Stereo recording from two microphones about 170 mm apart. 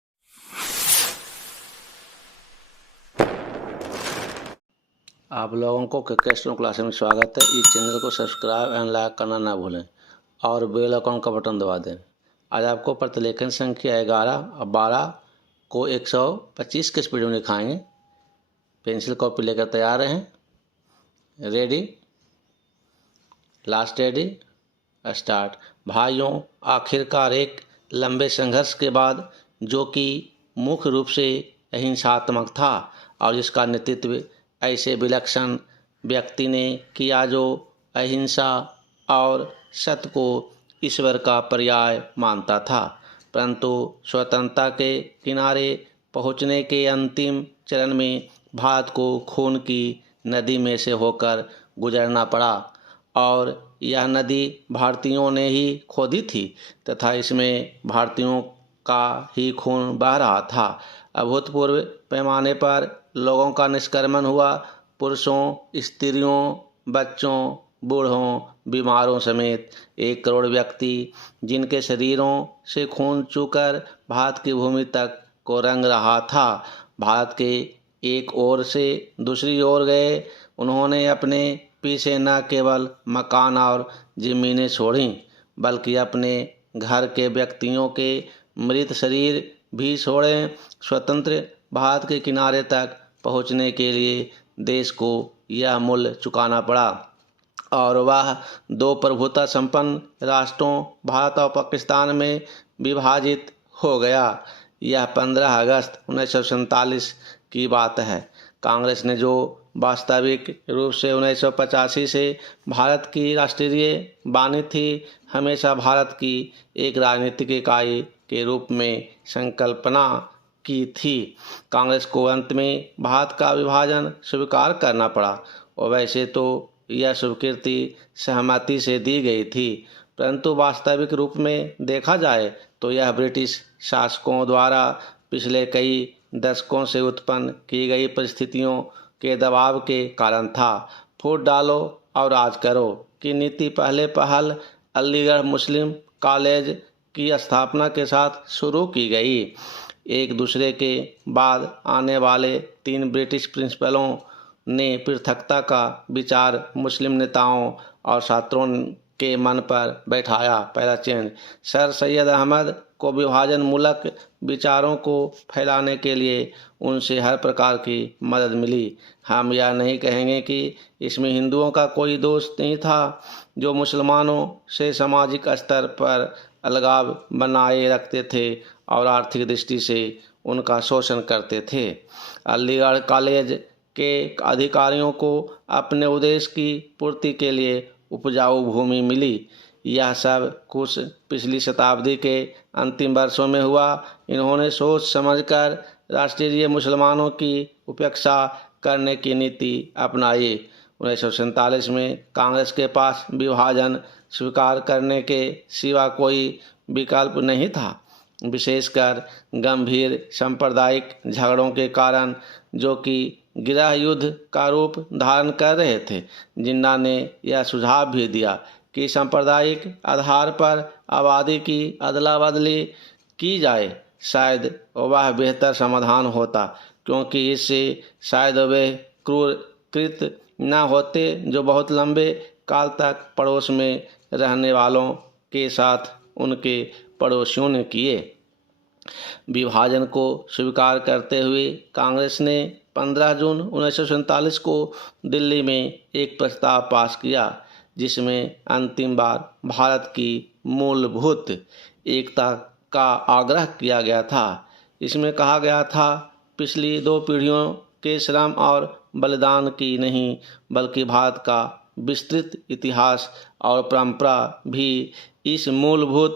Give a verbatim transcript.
आप लोगों को के स्टूडेंट क्लास में स्वागत है। इस चैनल को सब्सक्राइब एंड लाइक करना ना भूलें और बेल आइकन का बटन दबा दें। आज आपको प्रतिलेखन संख्या ग्यारह और बारह को एक सौ पच्चीस के स्पीड में लिखाएंगे। पेंसिल कॉपी लेकर तैयार हैं। Ready, last ready, start. भाइयों, आखिरकार एक लंबे संघर्ष के बाद, जो कि मुख्य रूप से अहिंसात्मक था और जिसका नेतृत्व ऐसे विलक्षण व्यक्ति ने किया जो अहिंसा और सत्य को ईश्वर का पर्याय मानता था, परंतु स्वतंत्रता के किनारे पहुंचने के अंतिम चरण में भारत को खून की नदी में से होकर गुजरना पड़ा और यह नदी भारतीयों ने ही खोदी थी तथा इसमें भारतीयों का ही खून बह रहा था। अभूतपूर्व पैमाने पर लोगों का निष्क्रमण हुआ। पुरुषों, स्त्रियों, बच्चों, बूढ़ों, बीमारों समेत एक करोड़ व्यक्ति, जिनके शरीरों से खून चूकर भारत की भूमि तक को रंग रहा था, भारत के एक ओर से दूसरी ओर गए। उन्होंने अपने पीछे न केवल मकान और ज़मीनें छोड़ीं, बल्कि अपने घर के व्यक्तियों के मृत शरीर भी छोड़े। स्वतंत्र भारत के किनारे तक पहुंचने के लिए देश को यह मूल्य चुकाना पड़ा और वह दो प्रभुता संपन्न राष्ट्रों भारत और पाकिस्तान में विभाजित हो गया। यह पंद्रह अगस्त उन्नीस सौ सैंतालीस की बात है। कांग्रेस ने जो वास्तविक रूप से उन्नीस सौ पचासी से भारत की राष्ट्रीय बानी थी, हमेशा भारत की एक राजनीतिक इकाई के रूप में संकल्पना की थी। कांग्रेस को अंत में भारत का विभाजन स्वीकार करना पड़ा और वैसे तो यह स्वीकृति सहमति से दी गई थी, परंतु वास्तविक रूप में देखा जाए तो यह ब्रिटिश शासकों द्वारा पिछले कई दशकों से उत्पन्न की गई परिस्थितियों के दबाव के कारण था। फूट डालो और राज करो की नीति पहले पहल अलीगढ़ मुस्लिम कॉलेज की स्थापना के साथ शुरू की गई। एक दूसरे के बाद आने वाले तीन ब्रिटिश प्रिंसिपलों ने पृथकता का विचार मुस्लिम नेताओं और छात्रों के मन पर बैठाया। पहला चेंज, सर सैयद अहमद को विभाजन मूलक विचारों को फैलाने के लिए उनसे हर प्रकार की मदद मिली। हम यह नहीं कहेंगे कि इसमें हिंदुओं का कोई दोष नहीं था, जो मुसलमानों से सामाजिक स्तर पर अलगाव बनाए रखते थे और आर्थिक दृष्टि से उनका शोषण करते थे। अलीगढ़ कॉलेज के अधिकारियों को अपने उद्देश्य की पूर्ति के लिए उपजाऊ भूमि मिली। यह सब कुछ पिछली शताब्दी के अंतिम वर्षों में हुआ। इन्होंने सोच समझकर राष्ट्रीय मुसलमानों की उपेक्षा करने की नीति अपनाई। उन्नीस सौ सैंतालीस में कांग्रेस के पास विभाजन स्वीकार करने के सिवा कोई विकल्प नहीं था, विशेषकर गंभीर सांप्रदायिक झगड़ों के कारण, जो कि गृह युद्ध का रूप धारण कर रहे थे। जिन्ना ने यह सुझाव भी दिया कि सांप्रदायिक आधार पर आबादी की अदला बदली की जाए। शायद वह बेहतर समाधान होता, क्योंकि इससे शायद वे क्रूर कृत्य न होते जो बहुत लंबे काल तक पड़ोस में रहने वालों के साथ उनके पड़ोसियों ने किए। विभाजन को स्वीकार करते हुए कांग्रेस ने पंद्रह जून उन्नीस सौ सैंतालीस को दिल्ली में एक प्रस्ताव पास किया, जिसमें अंतिम बार भारत की मूलभूत एकता का आग्रह किया गया था। इसमें कहा गया था, पिछली दो पीढ़ियों के श्रम और बलिदान की नहीं, बल्कि भारत का विस्तृत इतिहास और परंपरा भी इस मूलभूत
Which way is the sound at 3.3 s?
Centre (ahead or behind).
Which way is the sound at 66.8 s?
25° right (ahead or behind).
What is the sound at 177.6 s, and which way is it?
Speech, 30° right (ahead or behind).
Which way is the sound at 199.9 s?
30° right (ahead or behind).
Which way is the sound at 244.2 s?
30° right (ahead or behind).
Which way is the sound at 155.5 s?
30° right (ahead or behind).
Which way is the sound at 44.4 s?
25° right (ahead or behind).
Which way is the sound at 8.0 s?
20° right (ahead or behind).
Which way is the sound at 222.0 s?
25° right (ahead or behind).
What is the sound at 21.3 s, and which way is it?
Speech, 25° right (ahead or behind).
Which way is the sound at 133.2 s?
25° right (ahead or behind).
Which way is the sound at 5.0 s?
15° right (ahead or behind).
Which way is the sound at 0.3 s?
Centre (ahead or behind).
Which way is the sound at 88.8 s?
25° right (ahead or behind).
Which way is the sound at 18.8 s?
25° right (ahead or behind).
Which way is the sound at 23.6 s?
30° right (ahead or behind).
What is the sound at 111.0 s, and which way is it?
Speech, 30° right (ahead or behind).